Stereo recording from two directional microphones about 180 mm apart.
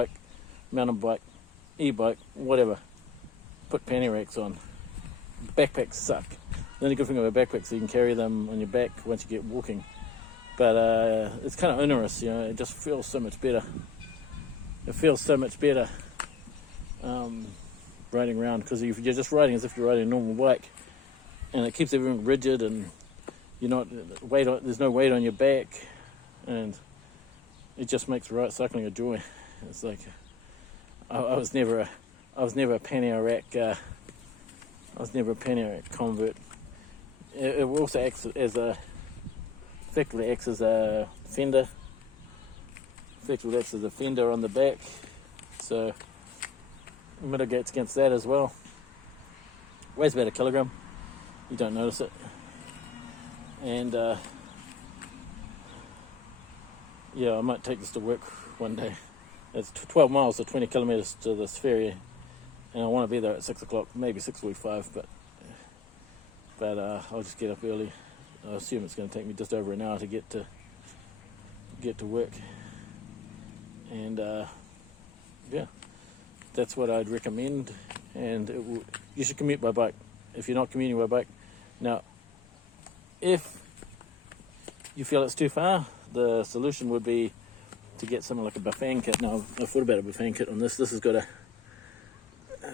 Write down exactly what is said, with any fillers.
mountain bike, e-bike, whatever, put panty racks on. Backpacks suck. The only good thing about backpacks is you can carry them on your back once you get walking. But uh, it's kind of onerous, you know, it just feels so much better. It feels so much better um, riding around, because if you're just riding as if you're riding a normal bike, and it keeps everything rigid, and you're not weight on, there's no weight on your back, and it just makes cycling a joy. It's like I, I was never a I was never a pannier rack uh, I was never a pannier rack convert. It, it also acts as a effectively acts as a fender. Effectively acts as a fender on the back, so mitigates against that as well. Weighs about a kilogram. You don't notice it, and uh, yeah, I might take this to work one day. It's twelve miles or twenty kilometers to this ferry, and I want to be there at six o'clock, maybe six forty-five, but but uh, I'll just get up early. I assume it's going to take me just over an hour to get to get to work, and uh, yeah, that's what I'd recommend. And it will, you should commute by bike if you're not commuting by bike. Now, if you feel it's too far, the solution would be to get something like a Bafang kit. Now, I've thought about a Bafang kit on this. This has got a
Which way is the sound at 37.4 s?
50° right (ahead or behind).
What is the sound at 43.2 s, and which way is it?
Speech, 30° right (ahead or behind).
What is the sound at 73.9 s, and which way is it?
Speech, 40° right (ahead or behind).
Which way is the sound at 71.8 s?
40° right (ahead or behind).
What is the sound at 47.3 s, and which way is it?
Speech, 35° right (ahead or behind).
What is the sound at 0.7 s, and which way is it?
Speech, 40° right (ahead or behind).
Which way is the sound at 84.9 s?
40° right (ahead or behind).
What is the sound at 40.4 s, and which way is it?
Speech, 35° right (ahead or behind).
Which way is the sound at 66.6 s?
40° right (ahead or behind).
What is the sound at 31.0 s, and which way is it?
Speech, 50° right (ahead or behind).